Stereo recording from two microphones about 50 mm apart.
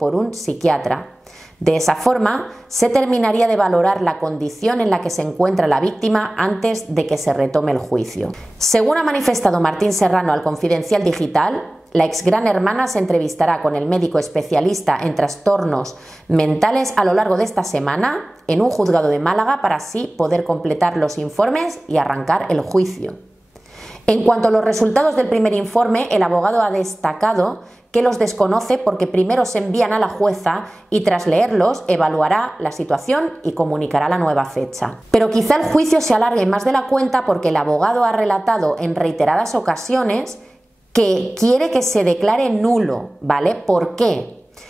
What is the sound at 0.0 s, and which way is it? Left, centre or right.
A woman's voice, centre.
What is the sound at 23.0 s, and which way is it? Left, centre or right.
A woman's voice, left.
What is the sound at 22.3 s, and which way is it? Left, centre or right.
Speech, centre.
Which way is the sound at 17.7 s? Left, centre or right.
Centre.